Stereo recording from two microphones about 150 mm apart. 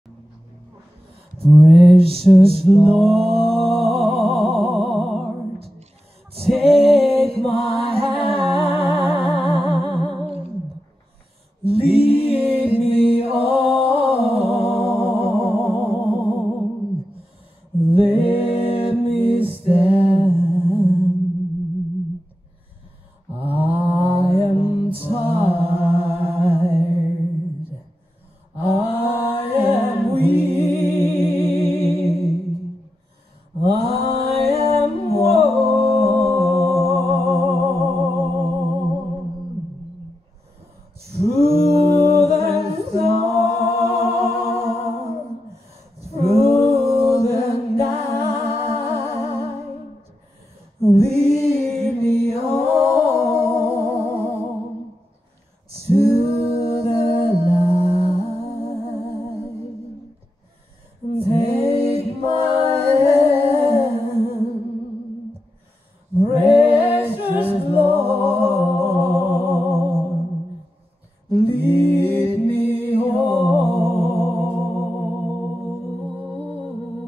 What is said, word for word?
Precious Lord, take my hand, lead me on, let me stand. I am tired, I am weak, I am worn. Through the storm, through the night, lead me on to the light. Take my hand, precious Lord, lead me on.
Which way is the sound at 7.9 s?
5° left (ahead or behind).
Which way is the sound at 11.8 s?
40° left (ahead or behind).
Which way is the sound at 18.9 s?
40° left (ahead or behind).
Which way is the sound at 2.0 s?
Centre (ahead or behind).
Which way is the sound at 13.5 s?
10° right (ahead or behind).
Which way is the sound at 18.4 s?
40° left (ahead or behind).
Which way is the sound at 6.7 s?
40° left (ahead or behind).